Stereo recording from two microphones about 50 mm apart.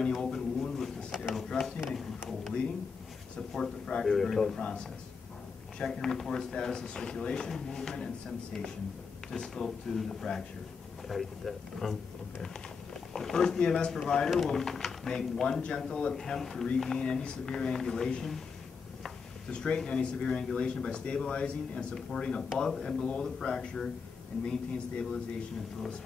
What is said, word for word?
Any open wound with the sterile dressing and control bleeding. Support the fracture during the process. Check and report status of circulation, movement, and sensation distal to the fracture. How do you get that? Oh, okay. The first E M S provider will make one gentle attempt to regain any severe angulation, to straighten any severe angulation by stabilizing and supporting above and below the fracture and maintain stabilization until the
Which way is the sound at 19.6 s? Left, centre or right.
Left.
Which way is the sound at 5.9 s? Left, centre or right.
Centre.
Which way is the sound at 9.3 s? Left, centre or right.
Centre.